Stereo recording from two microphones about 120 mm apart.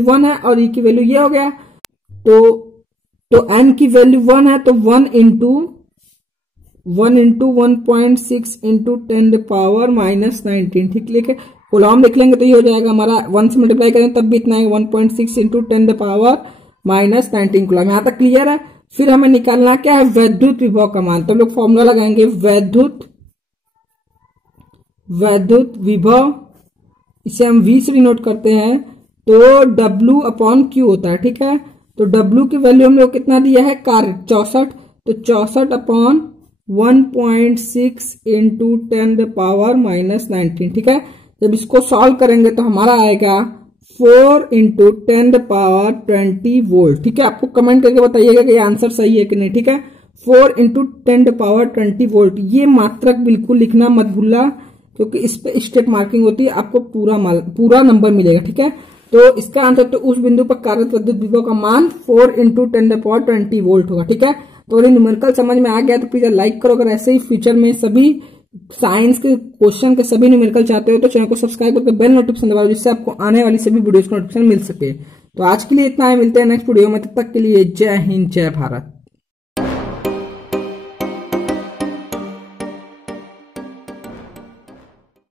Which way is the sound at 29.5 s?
60° right (ahead or behind).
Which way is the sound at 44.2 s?
55° right (ahead or behind).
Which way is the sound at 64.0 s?
45° right (ahead or behind).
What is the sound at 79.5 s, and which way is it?
Music, centre (ahead or behind).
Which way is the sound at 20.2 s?
90° right.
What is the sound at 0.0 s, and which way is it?
Speech, 55° right (ahead or behind).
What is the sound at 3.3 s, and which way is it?
Speech, 55° right (ahead or behind).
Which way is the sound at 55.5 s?
40° right (ahead or behind).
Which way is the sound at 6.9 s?
65° right (ahead or behind).